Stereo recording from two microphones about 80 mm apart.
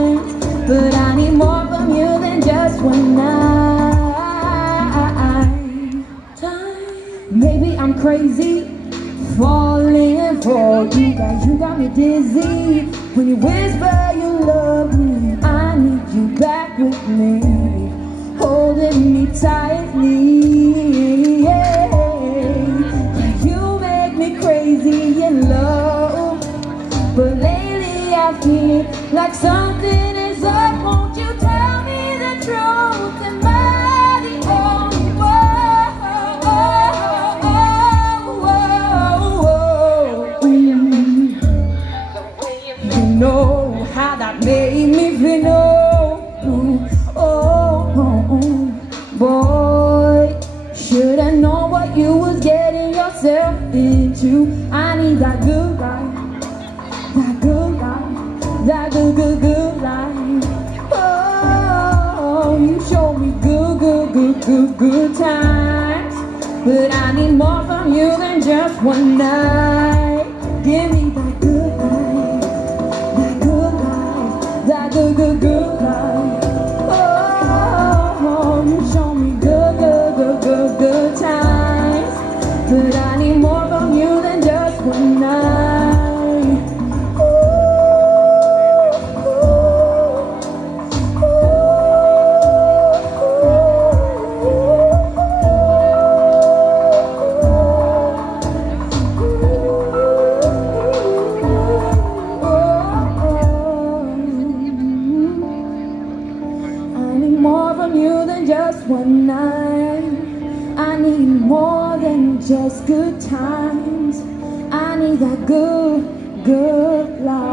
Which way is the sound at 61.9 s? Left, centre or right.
Left.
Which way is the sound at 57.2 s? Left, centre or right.
Left.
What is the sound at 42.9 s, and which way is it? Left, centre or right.
Music, left.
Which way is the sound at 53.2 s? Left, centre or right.
Left.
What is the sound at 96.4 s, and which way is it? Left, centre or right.
Music, left.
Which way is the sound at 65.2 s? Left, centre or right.
Left.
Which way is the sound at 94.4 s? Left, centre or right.
Centre.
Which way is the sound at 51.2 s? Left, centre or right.
Left.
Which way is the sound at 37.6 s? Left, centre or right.
Left.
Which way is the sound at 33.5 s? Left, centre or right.
Left.